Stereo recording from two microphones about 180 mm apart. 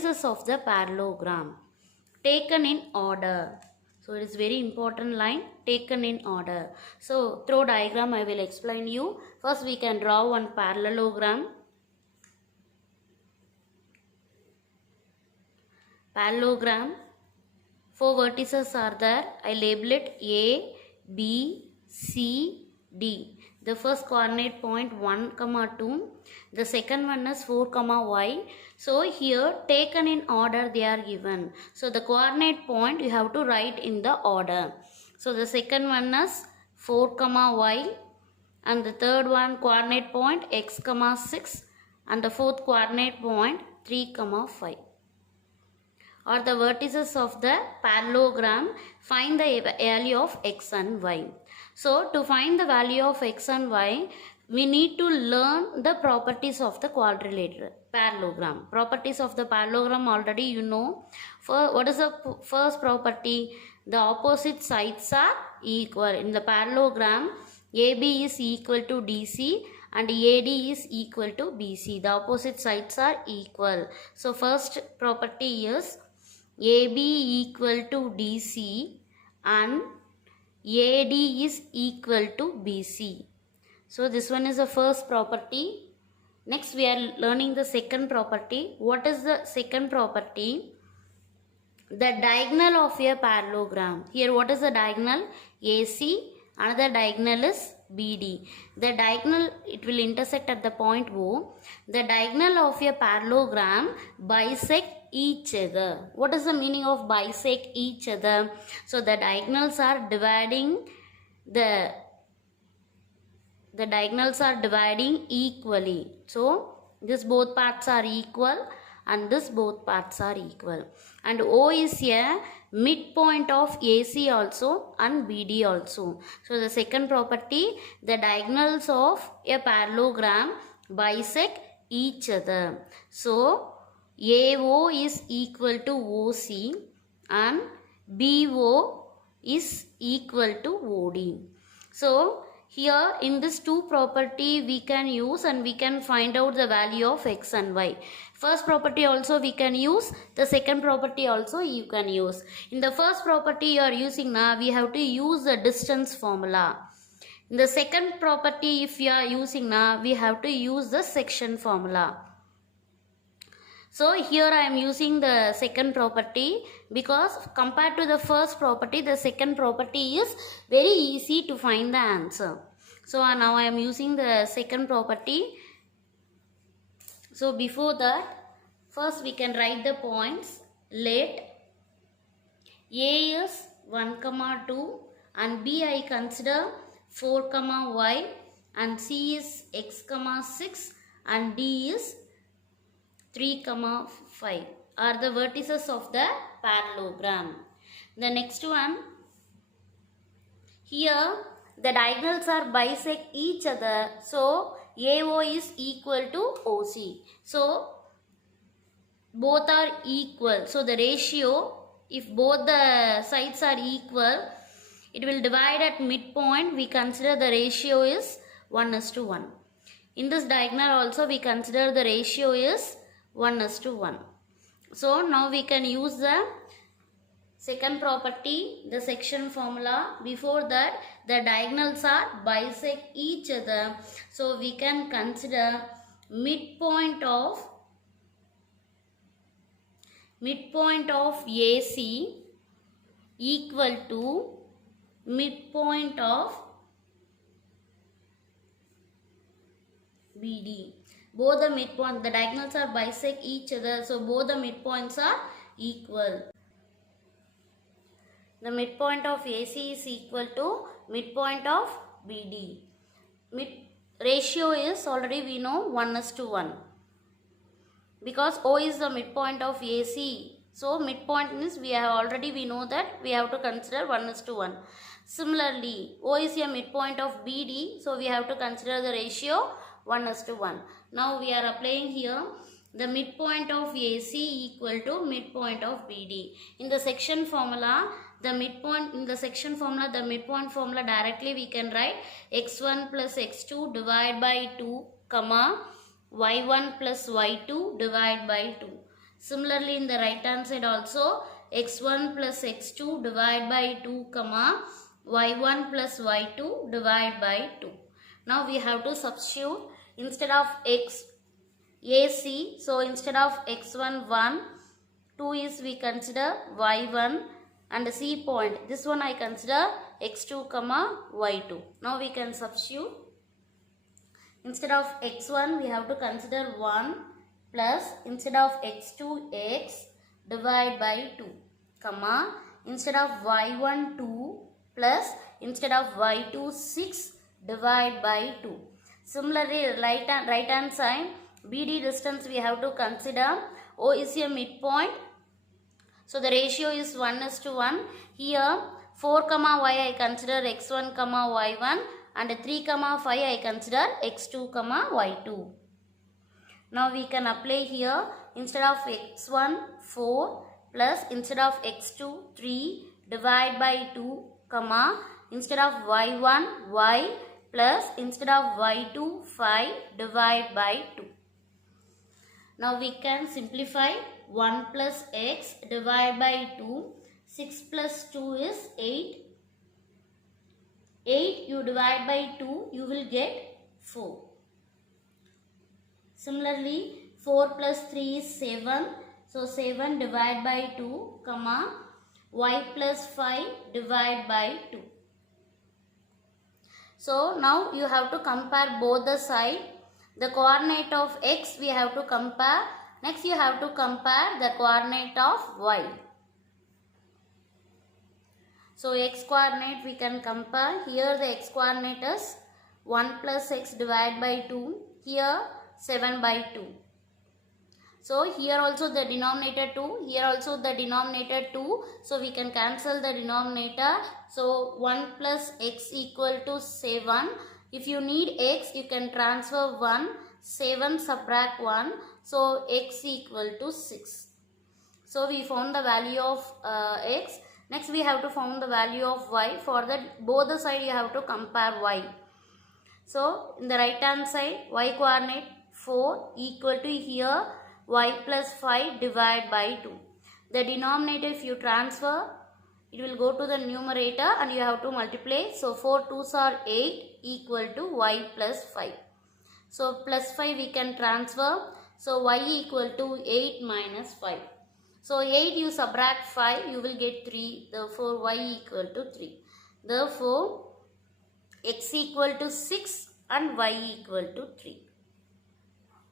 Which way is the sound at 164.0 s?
55° left (ahead or behind).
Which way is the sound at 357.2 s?
10° left (ahead or behind).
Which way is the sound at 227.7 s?
15° left (ahead or behind).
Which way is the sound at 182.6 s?
35° left (ahead or behind).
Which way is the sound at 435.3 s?
20° left (ahead or behind).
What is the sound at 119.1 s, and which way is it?
A woman's voice, 50° left (ahead or behind).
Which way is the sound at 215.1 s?
55° left (ahead or behind).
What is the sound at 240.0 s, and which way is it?
Speech, 50° left (ahead or behind).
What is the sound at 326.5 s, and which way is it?
A woman's voice, 35° left (ahead or behind).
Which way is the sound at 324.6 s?
15° left (ahead or behind).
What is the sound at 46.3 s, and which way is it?
A woman's voice, 50° left (ahead or behind).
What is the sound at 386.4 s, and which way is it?
A woman's voice, 35° left (ahead or behind).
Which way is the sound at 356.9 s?
5° left (ahead or behind).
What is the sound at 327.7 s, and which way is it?
A woman's voice, 20° left (ahead or behind).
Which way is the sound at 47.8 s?
50° left (ahead or behind).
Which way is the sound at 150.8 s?
30° left (ahead or behind).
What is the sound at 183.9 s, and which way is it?
A woman's voice, 50° left (ahead or behind).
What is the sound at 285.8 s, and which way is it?
A woman's voice, 45° left (ahead or behind).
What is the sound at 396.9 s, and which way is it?
A woman's voice, 20° left (ahead or behind).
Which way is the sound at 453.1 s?
15° left (ahead or behind).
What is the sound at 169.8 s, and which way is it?
A woman's voice, 30° left (ahead or behind).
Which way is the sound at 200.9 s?
40° left (ahead or behind).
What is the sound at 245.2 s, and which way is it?
A woman's voice, 55° left (ahead or behind).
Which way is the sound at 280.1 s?
15° left (ahead or behind).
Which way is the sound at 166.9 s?
55° left (ahead or behind).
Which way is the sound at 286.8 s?
25° left (ahead or behind).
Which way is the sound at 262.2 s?
10° left (ahead or behind).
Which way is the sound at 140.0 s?
55° left (ahead or behind).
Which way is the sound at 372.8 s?
25° left (ahead or behind).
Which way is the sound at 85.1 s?
30° left (ahead or behind).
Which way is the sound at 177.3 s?
55° left (ahead or behind).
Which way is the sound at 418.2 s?
20° left (ahead or behind).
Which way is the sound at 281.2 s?
35° left (ahead or behind).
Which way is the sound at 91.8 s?
50° left (ahead or behind).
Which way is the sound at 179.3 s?
45° left (ahead or behind).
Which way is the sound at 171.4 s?
45° left (ahead or behind).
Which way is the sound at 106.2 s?
20° left (ahead or behind).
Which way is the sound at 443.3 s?
15° left (ahead or behind).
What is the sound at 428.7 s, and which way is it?
A woman's voice, 20° left (ahead or behind).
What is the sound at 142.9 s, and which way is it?
A woman's voice, 55° left (ahead or behind).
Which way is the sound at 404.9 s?
20° left (ahead or behind).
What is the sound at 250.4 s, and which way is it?
A woman's voice, 50° left (ahead or behind).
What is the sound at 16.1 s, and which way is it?
A woman's voice, 50° left (ahead or behind).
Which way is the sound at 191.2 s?
50° left (ahead or behind).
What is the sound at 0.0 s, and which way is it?
A woman's voice, 45° left (ahead or behind).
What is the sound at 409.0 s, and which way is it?
A woman's voice, 25° left (ahead or behind).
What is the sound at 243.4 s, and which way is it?
Speech, 35° left (ahead or behind).